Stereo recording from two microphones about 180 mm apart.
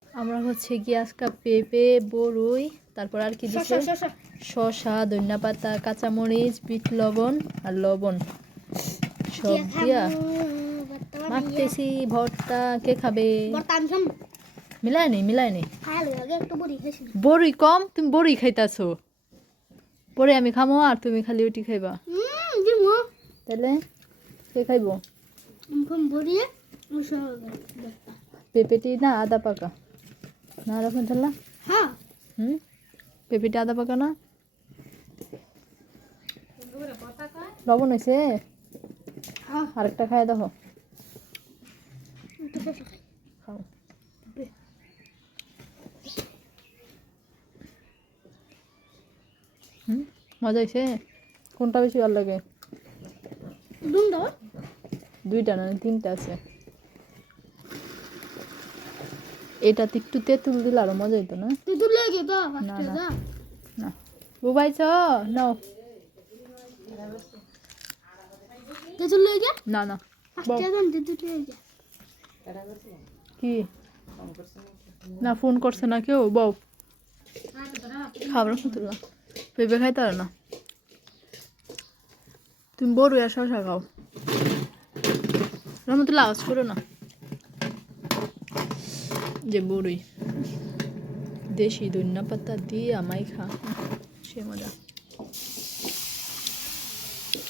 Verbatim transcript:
আমরা হচ্ছে গিয়ে আজকে পেঁপে, বড়ই, তারপর আর কি দিছে শসা, ধনিয়া পাতা, কাঁচামরিচ, বিট লবণ আর লবণ সব দিয়া মাখতেছি ভর্তা। কে খাবে? মিলাই নেই মিলাই নেই বড়ি কম, তুমি বড়ি খাইতাছো। পরে আমি খামো আর তুমি খালি ওটি খাইবা। তাহলে কে খাইব? পেঁপেটি না আদা পাকা না রহমতুল্লা? হ্যাঁ হুম পেঁপেটি আদা পাকা না? লবণ হয়েছে? আরেকটা খাই দেখো। খাও। হুম মজা হয়েছে? কোনটা বেশি ভালো লাগে? দুইটা না তিনটা আছে। এটাতে একটু তেঁতুল দিলে আরো মজা হইতো না? না বুবাইছ নাও না না কি না ফোন করছে না কেউ? বউ খাবার তুললাম পেঁপে খাইতে পারে না। তুমি বড় আর শসা খাও। রহমতুল্লাহ আওয়াজ করো না। যে বড়ই দেশি ধনিয়া পাতা দিয়ে আমায় খা, সে মজা।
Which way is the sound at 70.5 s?
20° left (ahead or behind).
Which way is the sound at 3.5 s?
35° left (ahead or behind).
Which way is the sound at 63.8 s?
10° right (ahead or behind).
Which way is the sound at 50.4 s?
5° left (ahead or behind).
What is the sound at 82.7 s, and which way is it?
Speech, 15° left (ahead or behind).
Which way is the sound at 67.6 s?
5° left (ahead or behind).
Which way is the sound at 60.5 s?
20° right (ahead or behind).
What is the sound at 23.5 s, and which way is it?
Speech, 20° right (ahead or behind).